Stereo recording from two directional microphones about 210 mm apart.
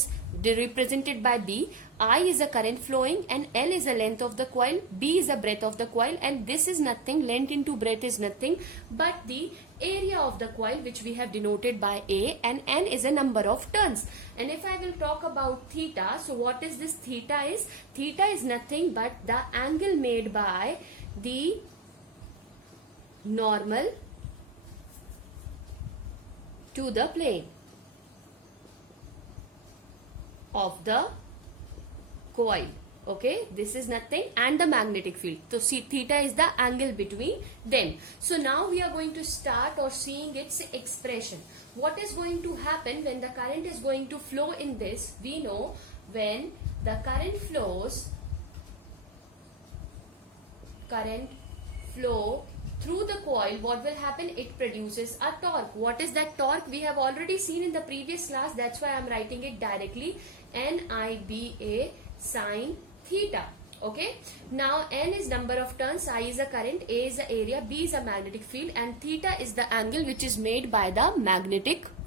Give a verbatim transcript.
represented by B. I is a current flowing and L is the length of the coil, B is the breadth of the coil, and this is nothing, length into breadth is nothing but the area of the coil, which we have denoted by A, and N is a number of turns. And if I will talk about theta, so what is this theta is? Theta is nothing but the angle made by the normal to the plane of the coil. Okay, this is nothing, and the magnetic field. So see, theta is the angle between them. So now we are going to start or seeing its expression. What is going to happen when the current is going to flow in this? We know when the current flows, current flow through the coil, what will happen? It produces a torque. What is that torque? We have already seen in the previous class. That's why I am writing it directly. N I B A sine theta. Okay. Now N is number of turns, I is a current, A is the area, B is a magnetic field, and theta is the angle which is made by the magnetic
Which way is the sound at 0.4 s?
35° right (ahead or behind).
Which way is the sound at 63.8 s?
50° right (ahead or behind).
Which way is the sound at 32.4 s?
40° right (ahead or behind).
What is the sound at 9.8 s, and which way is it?
A woman's voice, 50° right (ahead or behind).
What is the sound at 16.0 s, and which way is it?
A woman's voice, 50° right (ahead or behind).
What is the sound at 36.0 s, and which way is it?
A woman's voice, 40° right (ahead or behind).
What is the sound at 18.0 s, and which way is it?
A woman's voice, 40° right (ahead or behind).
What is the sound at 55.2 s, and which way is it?
A woman's voice, 50° right (ahead or behind).